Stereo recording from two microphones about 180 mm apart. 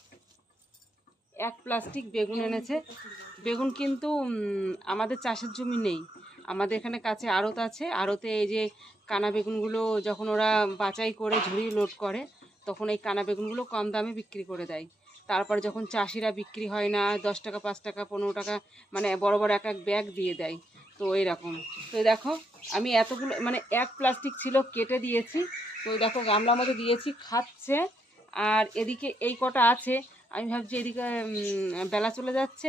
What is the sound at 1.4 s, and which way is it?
A woman's voice, 10° left (ahead or behind).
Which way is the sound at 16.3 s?
5° left (ahead or behind).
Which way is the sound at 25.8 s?
30° left (ahead or behind).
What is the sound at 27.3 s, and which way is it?
Speech, 15° left (ahead or behind).